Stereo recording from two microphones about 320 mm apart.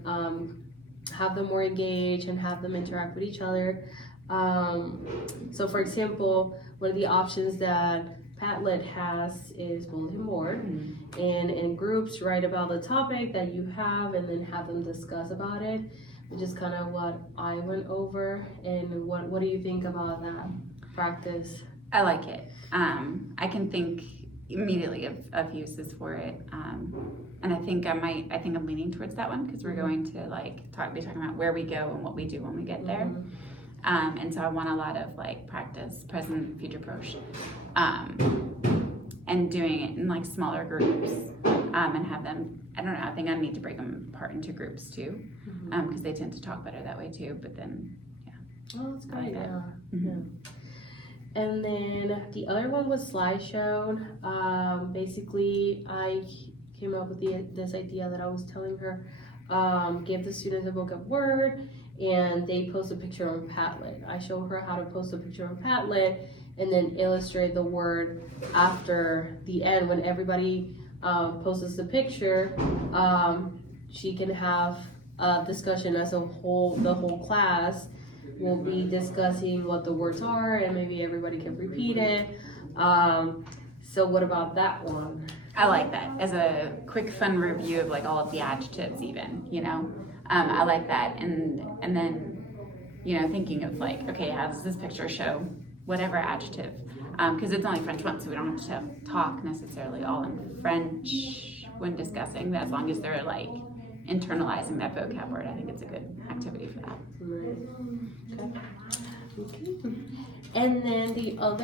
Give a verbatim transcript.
um, have them more engaged and have them interact with each other. Um, so for example, one of the options that Padlet has is bulletin board, mm-hmm. and in groups write about the topic that you have and then have them discuss about it, which is kind of what I went over. And what, what do you think about that practice? I like it. Um, I can think immediately of, of uses for it. Um, and I think I might, I think I'm leaning towards that one because we're mm-hmm. going to like talk, be talking about where we go and what we do when we get there. Mm-hmm. Um, and so I want a lot of like practice, present, future, approach, um, and doing it in like smaller groups, um, and have them, I don't know, I think I need to break them apart into groups too, mm-hmm. um, because they tend to talk better that way too, but then, yeah. Oh, that's great, like that. yeah. Mm-hmm. yeah. And then the other one was slideshow. Um, basically, I came up with the, this idea that I was telling her, um, give the students a book of Word, and they post a picture on Padlet. I show her how to post a picture on Padlet and then illustrate the word after the end. When everybody um, posts the picture, um, she can have a discussion as a whole, the whole class will be discussing what the words are, and maybe everybody can repeat it. Um, so what about that one? I like that as a quick fun review of like all of the adjectives even, you know? Um, I like that, and and then, you know, thinking of like, okay, how does this picture show whatever adjective? Because um, it's only French once, so we don't have to talk necessarily all in French when discussing, as long as they're like internalizing that vocab word. I think it's a good activity for that. Right. Okay. Okay. And then the other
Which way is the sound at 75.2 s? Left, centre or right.
Centre.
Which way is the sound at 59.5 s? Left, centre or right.
Centre.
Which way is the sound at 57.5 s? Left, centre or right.
Centre.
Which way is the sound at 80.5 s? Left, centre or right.
Centre.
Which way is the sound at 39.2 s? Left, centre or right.
Centre.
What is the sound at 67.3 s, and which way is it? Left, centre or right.
A woman's voice, centre.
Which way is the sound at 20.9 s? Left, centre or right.
Centre.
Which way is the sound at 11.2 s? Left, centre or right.
Centre.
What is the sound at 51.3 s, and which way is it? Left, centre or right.
A woman's voice, centre.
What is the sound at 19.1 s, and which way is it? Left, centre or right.
Speech, centre.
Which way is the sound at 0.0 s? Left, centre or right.
Centre.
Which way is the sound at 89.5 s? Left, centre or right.
Centre.